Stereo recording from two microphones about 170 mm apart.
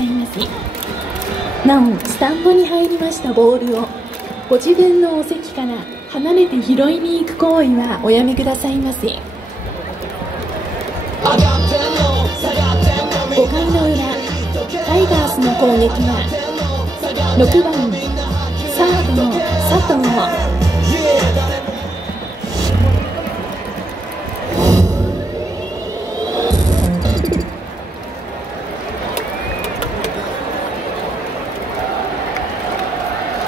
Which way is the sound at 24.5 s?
20° right (ahead or behind).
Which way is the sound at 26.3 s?
20° right (ahead or behind).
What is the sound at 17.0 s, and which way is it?
Music, 20° right (ahead or behind).